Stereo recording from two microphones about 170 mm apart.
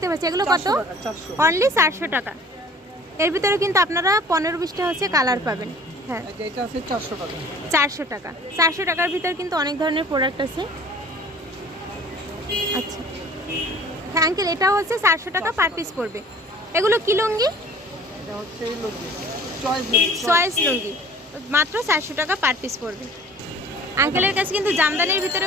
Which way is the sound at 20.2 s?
15° right (ahead or behind).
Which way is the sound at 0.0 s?
20° right (ahead or behind).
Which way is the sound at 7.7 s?
15° right (ahead or behind).